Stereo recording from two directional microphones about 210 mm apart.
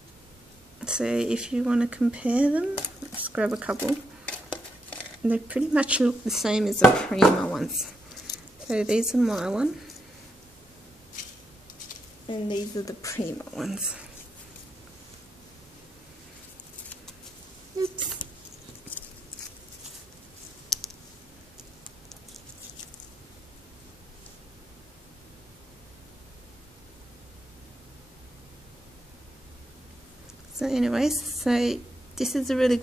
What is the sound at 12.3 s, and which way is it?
A woman's voice, 20° left (ahead or behind).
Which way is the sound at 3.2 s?
5° right (ahead or behind).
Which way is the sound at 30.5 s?
Centre (ahead or behind).